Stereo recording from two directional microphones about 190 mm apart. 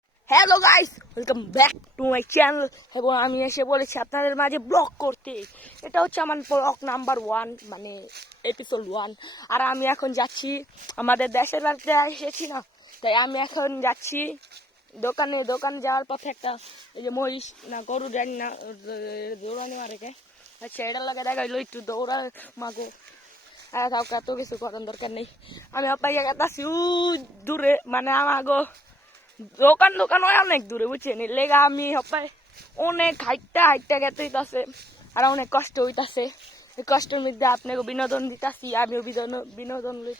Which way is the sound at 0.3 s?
20° left (ahead or behind).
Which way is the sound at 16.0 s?
35° left (ahead or behind).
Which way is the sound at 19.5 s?
40° left (ahead or behind).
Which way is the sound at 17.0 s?
15° left (ahead or behind).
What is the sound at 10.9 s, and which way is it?
Speech, 10° left (ahead or behind).